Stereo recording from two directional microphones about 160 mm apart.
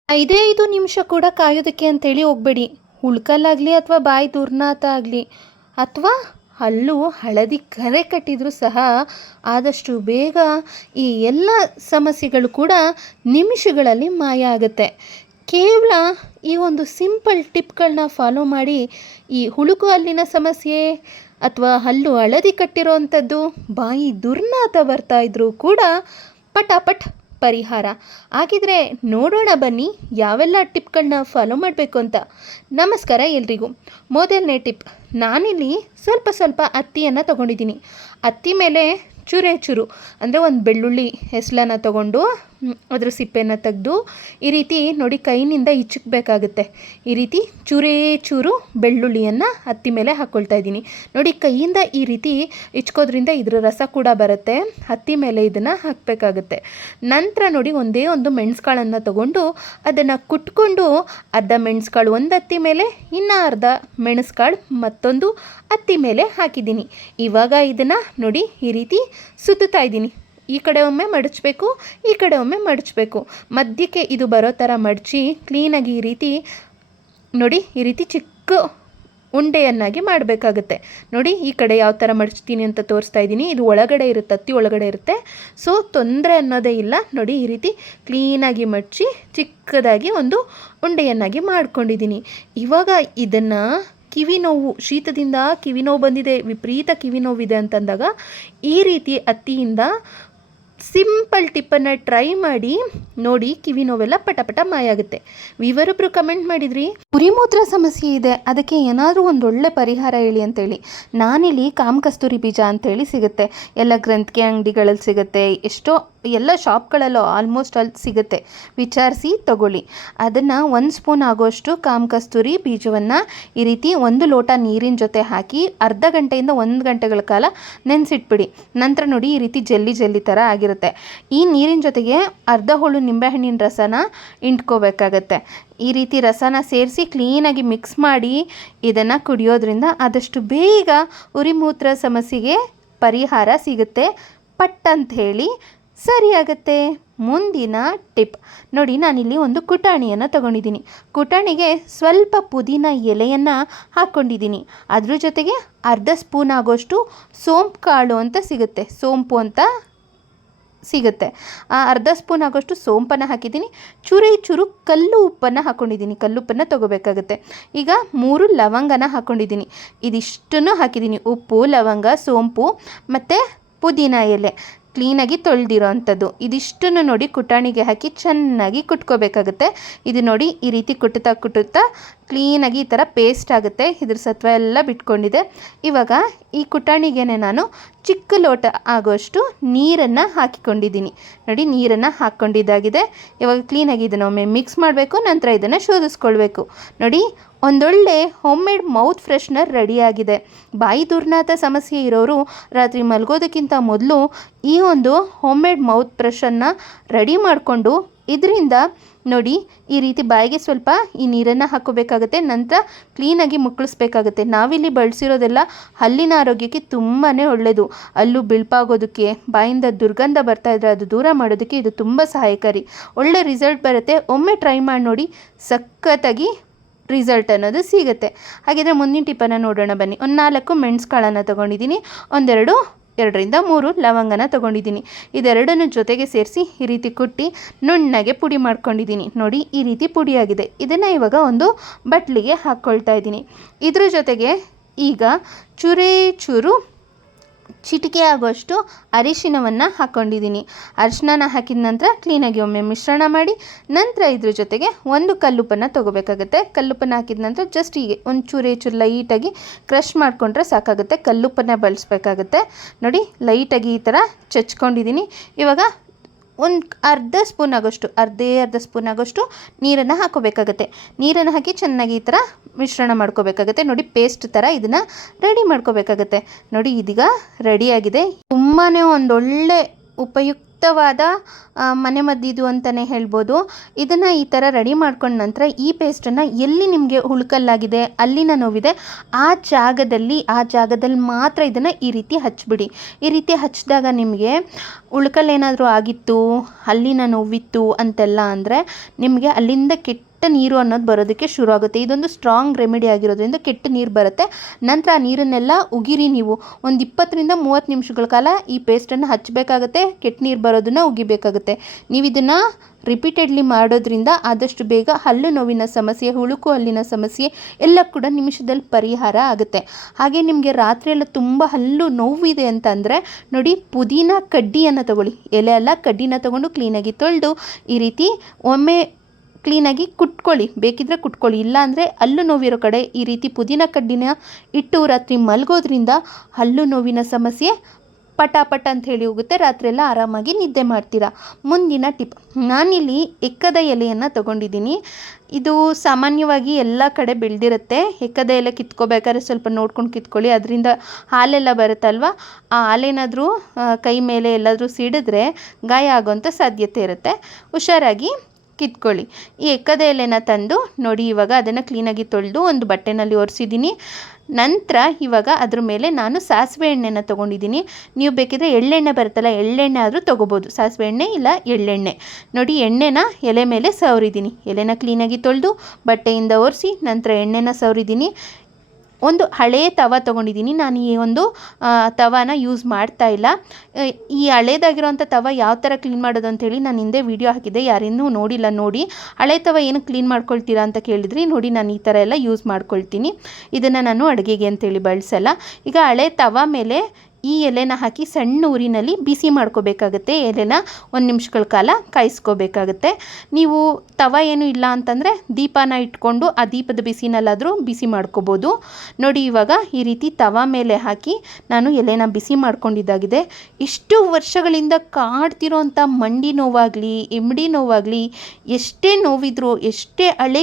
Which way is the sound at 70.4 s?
15° right (ahead or behind).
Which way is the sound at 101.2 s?
15° right (ahead or behind).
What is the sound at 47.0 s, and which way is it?
Speech, 15° right (ahead or behind).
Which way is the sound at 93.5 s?
25° right (ahead or behind).